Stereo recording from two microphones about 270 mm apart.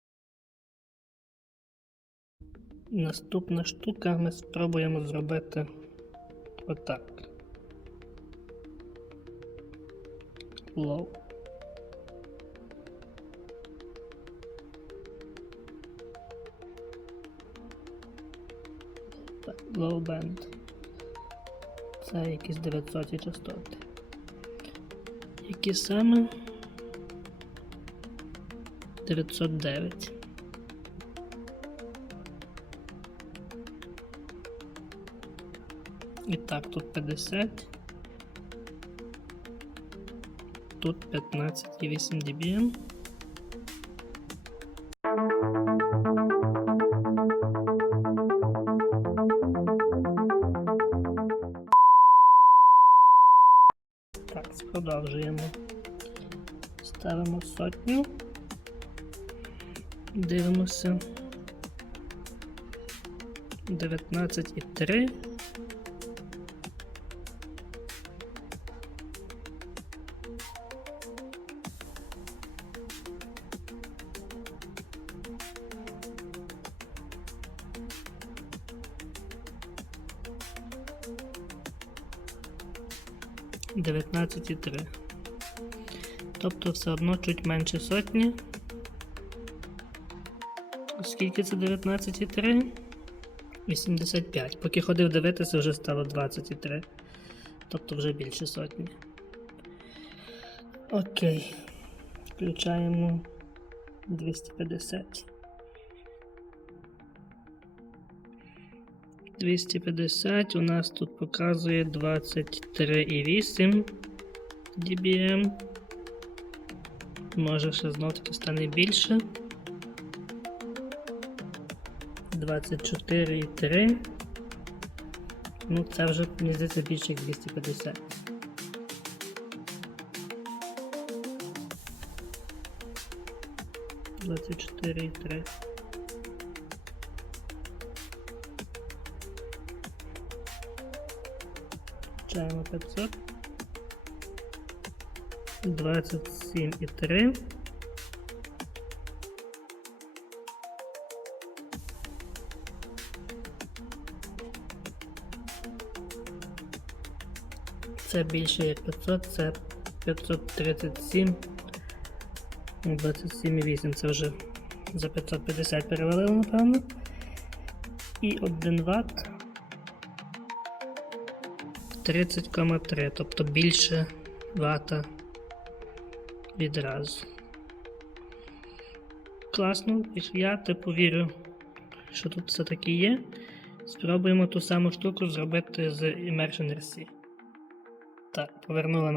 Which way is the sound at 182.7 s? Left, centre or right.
Centre.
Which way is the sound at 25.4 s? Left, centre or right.
Centre.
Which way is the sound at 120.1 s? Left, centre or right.
Centre.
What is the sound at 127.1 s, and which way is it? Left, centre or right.
Music, centre.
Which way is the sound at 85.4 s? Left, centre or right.
Centre.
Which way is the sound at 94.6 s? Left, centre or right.
Centre.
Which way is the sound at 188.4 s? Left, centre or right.
Centre.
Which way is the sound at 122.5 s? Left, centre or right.
Centre.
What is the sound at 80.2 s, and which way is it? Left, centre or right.
Music, centre.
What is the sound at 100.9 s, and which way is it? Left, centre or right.
Speech, centre.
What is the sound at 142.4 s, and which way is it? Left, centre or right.
Speech, centre.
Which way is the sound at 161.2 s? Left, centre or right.
Centre.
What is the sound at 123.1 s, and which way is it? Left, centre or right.
Speech, centre.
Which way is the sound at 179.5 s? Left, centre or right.
Centre.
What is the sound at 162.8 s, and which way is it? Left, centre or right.
Speech, centre.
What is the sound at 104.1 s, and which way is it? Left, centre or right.
Speech, centre.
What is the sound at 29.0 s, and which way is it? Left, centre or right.
Speech, centre.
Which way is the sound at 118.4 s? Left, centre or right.
Centre.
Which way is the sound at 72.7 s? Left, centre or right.
Centre.